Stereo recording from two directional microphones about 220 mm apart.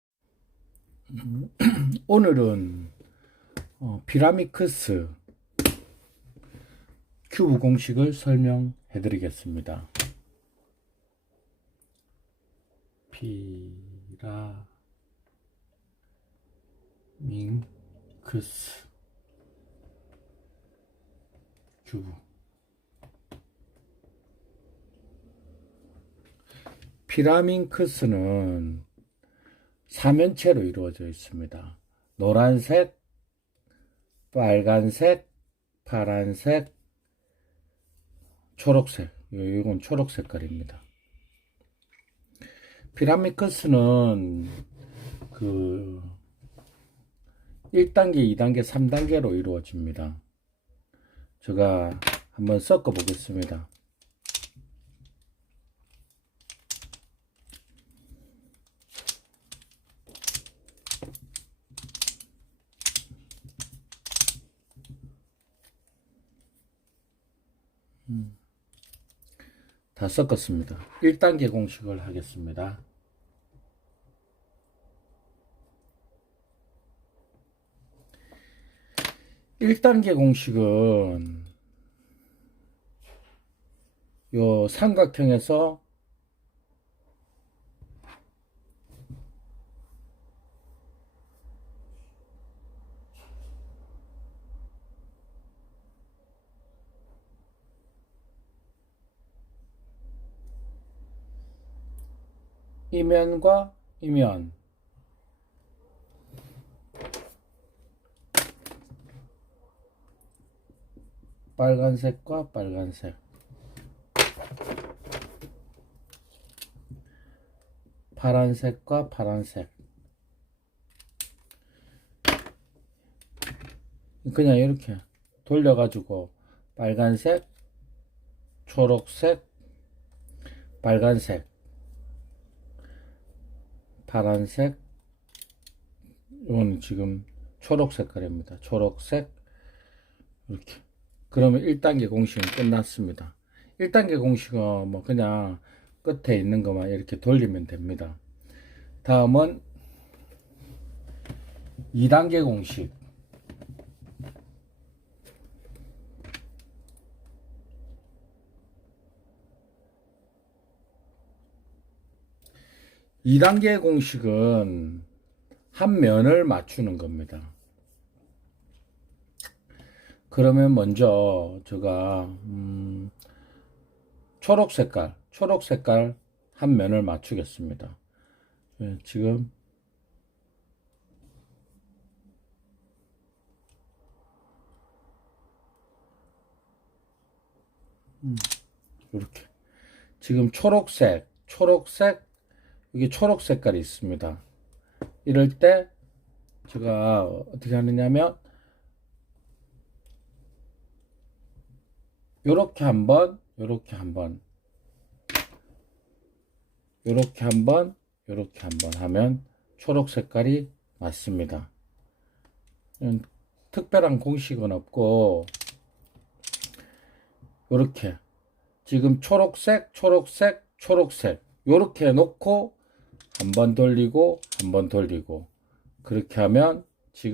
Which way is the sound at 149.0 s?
45° right (ahead or behind).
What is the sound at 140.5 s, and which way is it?
Speech, 45° right (ahead or behind).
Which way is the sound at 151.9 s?
35° right (ahead or behind).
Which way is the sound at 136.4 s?
45° right (ahead or behind).